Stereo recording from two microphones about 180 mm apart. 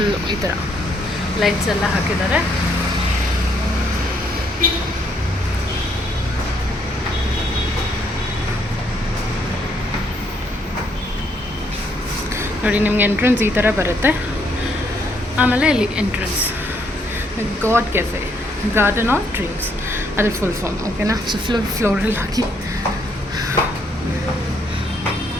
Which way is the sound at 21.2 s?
25° right (ahead or behind).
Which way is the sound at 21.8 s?
15° right (ahead or behind).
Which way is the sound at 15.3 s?
10° right (ahead or behind).